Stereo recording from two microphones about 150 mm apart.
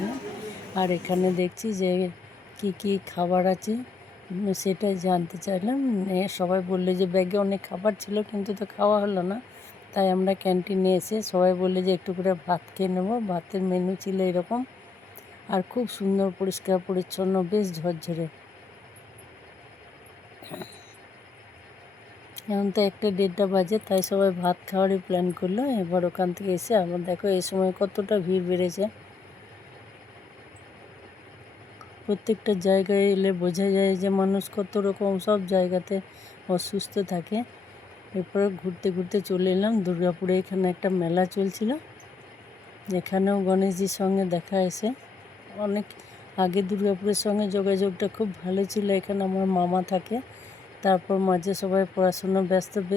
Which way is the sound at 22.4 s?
20° left (ahead or behind).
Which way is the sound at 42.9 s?
20° left (ahead or behind).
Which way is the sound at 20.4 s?
15° left (ahead or behind).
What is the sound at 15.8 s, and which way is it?
Speech, 15° left (ahead or behind).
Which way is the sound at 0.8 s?
20° left (ahead or behind).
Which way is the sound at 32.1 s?
20° left (ahead or behind).